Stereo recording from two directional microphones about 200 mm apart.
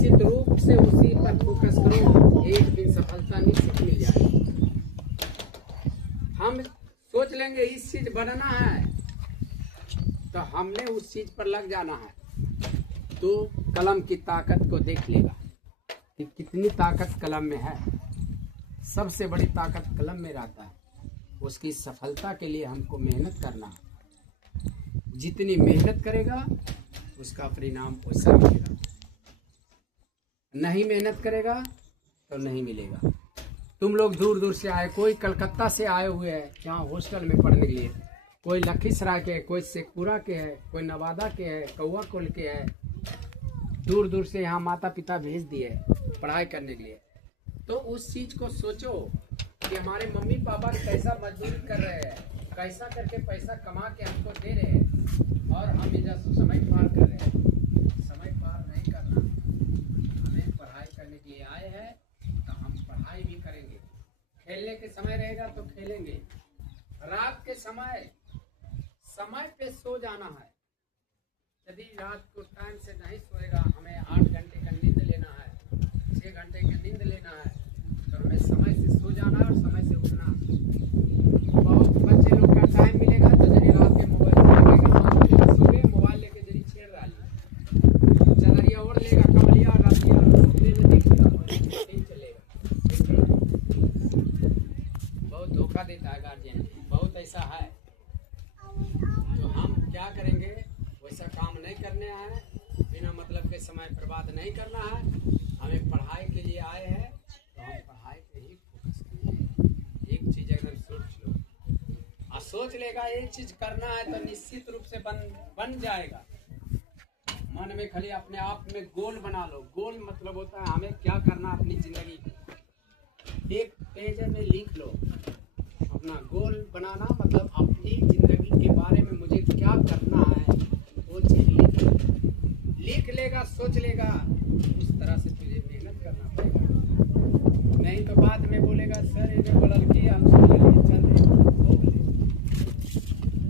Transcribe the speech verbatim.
निश्चित रूप से उसी पर फोकस करो, एक दिन सफलता निश्चित मिल जाएगी। हम सोच लेंगे इस चीज बनना है तो हमने उस चीज पर लग जाना है, तो कलम की ताकत को देख लेगा कि कितनी ताकत कलम में है। सबसे बड़ी ताकत कलम में रहता है। उसकी सफलता के लिए हमको मेहनत करना है। जितनी मेहनत करेगा उसका परिणाम वैसा मिलेगा, नहीं मेहनत करेगा तो नहीं मिलेगा। तुम लोग दूर दूर से आए, कोई कलकत्ता से आए हुए हैं यहाँ हॉस्टल में पढ़ने के लिए, कोई लखीसराय के है, कोई शेखपुरा के है, कोई नवादा के है, कौआकोल के है। दूर दूर से यहाँ माता पिता भेज दिए पढ़ाई करने के लिए। तो उस चीज को सोचो कि हमारे मम्मी पापा कैसा मजदूरी कर रहे हैं, कैसा करके पैसा कमा के हमको दे रहे हैं और हम इधर समय पार कर रहे हैं। समय पार नहीं करना, हमें पढ़ाई करने के लिए आए हैं तो हम पढ़ाई भी करेंगे। खेलने के समय रहेगा तो खेलेंगे। रात के समय समय पे सो जाना है। यदि रात को टाइम से नहीं सोएगा, हमें आठ घंटे का नींद लेना है, छः घंटे का नींद लेना है, तो हमें समय से सो जाना और समय से उठना। बहुत बच्चे लोग का टाइम मिलेगा तो जरी रात के मोबाइल सो गए, मोबाइल लेके जरी छेड़ रहा है, चदरिया ओढ़ लेगा, कमलिया रातिया नहीं चलेगा। बहुत धोखा देता है गार्जियन, बहुत ऐसा है। तो हम क्या करेंगे, वैसा काम नहीं करने आए हैं, बिना मतलब के समय बर्बाद नहीं करना है। हमें पढ़ाई के लिए आए हैं तो हम पढ़ाई पे ही फोकस करेंगे। एक चीज अगर सोच लो और सोच लेगा एक चीज करना है तो निश्चित रूप से बन बन जाएगा। मन में खाली अपने आप में गोल बना लो। गोल मतलब होता है हमें क्या करना अपनी जिंदगी को एक पेज में लिख लो। अपना गोल बनाना मतलब अपनी जिंदगी के बारे में मुझे क्या करना है वो चीज लिख लिख लेगा, सोच लेगा, उस तरह से तुझे मेहनत करना पड़ेगा। नहीं तो बाद में बोलेगा सर इन्हें बड़ा लड़की हम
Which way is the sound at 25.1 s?
40° right (ahead or behind).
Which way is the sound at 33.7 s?
10° right (ahead or behind).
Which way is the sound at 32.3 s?
30° right (ahead or behind).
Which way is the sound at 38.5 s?
15° right (ahead or behind).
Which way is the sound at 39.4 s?
50° right (ahead or behind).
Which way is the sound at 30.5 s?
50° right (ahead or behind).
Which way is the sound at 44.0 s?
5° right (ahead or behind).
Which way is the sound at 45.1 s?
35° right (ahead or behind).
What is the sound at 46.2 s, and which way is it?
Speech, 50° right (ahead or behind).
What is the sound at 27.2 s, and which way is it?
Speech, 45° right (ahead or behind).